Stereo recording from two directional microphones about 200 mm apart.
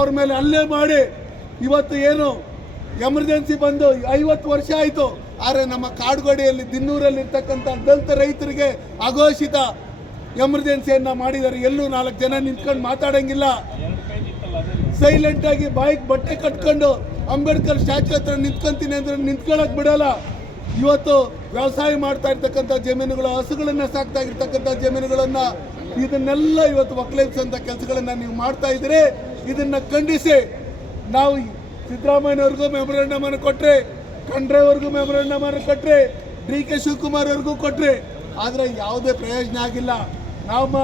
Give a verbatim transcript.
ಅವ್ರ ಮೇಲೆ ಹಲ್ಲೆ ಮಾಡಿ ಇವತ್ತು ಏನು ಎಮರ್ಜೆನ್ಸಿ ಬಂದು ಐವತ್ತು ವರ್ಷ ಆಯಿತು. ಆದರೆ ನಮ್ಮ ಕಾಡುಗಡಿಯಲ್ಲಿ ದಿನ್ನೂರಲ್ಲಿ ಇರ್ತಕ್ಕಂಥ ದಲಿತ ರೈತರಿಗೆ ಅಘೋಷಿತ ಎಮರ್ಜೆನ್ಸಿಯನ್ನು ಮಾಡಿದ್ದಾರೆ. ಎಲ್ಲೂ ನಾಲ್ಕು ಜನ ನಿಂತ್ಕೊಂಡು ಮಾತಾಡೋಂಗಿಲ್ಲ. ಸೈಲೆಂಟಾಗಿ ಬಾಯಿಗೆ ಬಟ್ಟೆ ಕಟ್ಕೊಂಡು ಅಂಬೇಡ್ಕರ್ ಸ್ಟ್ಯಾಚ್ಯೂ ಹತ್ರ ನಿಂತ್ಕೊಂತೀನಿ ಅಂದ್ರೆ ನಿಂತ್ಕೊಳ್ಳೋಕೆ ಬಿಡೋಲ್ಲ. ಇವತ್ತು ವ್ಯವಸಾಯ ಮಾಡ್ತಾ ಇರ್ತಕ್ಕಂಥ ಜಮೀನುಗಳು, ಹಸುಗಳನ್ನು ಸಾಕ್ತಾ ಇರ್ತಕ್ಕಂಥ ಜಮೀನುಗಳನ್ನು, ಇದನ್ನೆಲ್ಲ ಇವತ್ತು ಒಕ್ಕಲೆಬ್ಸಂಥ ಕೆಲಸಗಳನ್ನು ನೀವು ಮಾಡ್ತಾ ಇದ್ದೀರಿ. ಇದನ್ನು ಖಂಡಿಸಿ ನಾವು ಸಿದ್ದರಾಮಯ್ಯವ್ರಿಗೂ ಮೆಮೊರಂಡಮ್ ಅನ್ನು ಕೊಟ್ಟರೆ, ಖಂಡ್ರೆವರೆಗೂ ಮೆಮೊರಂಡಮ್ ಅನ್ನು ಕೊಟ್ಟರೆ, ಡಿ ಕೆ ಶಿವಕುಮಾರ್ ಅವ್ರಿಗೂ ಕೊಟ್ಟರೆ, ಆದರೆ ಯಾವುದೇ ಪ್ರಯೋಜನ ಆಗಿಲ್ಲ. ನಾವು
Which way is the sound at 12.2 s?
Centre (ahead or behind).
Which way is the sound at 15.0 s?
Centre (ahead or behind).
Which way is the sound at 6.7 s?
25° left (ahead or behind).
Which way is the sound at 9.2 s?
Centre (ahead or behind).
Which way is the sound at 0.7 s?
25° left (ahead or behind).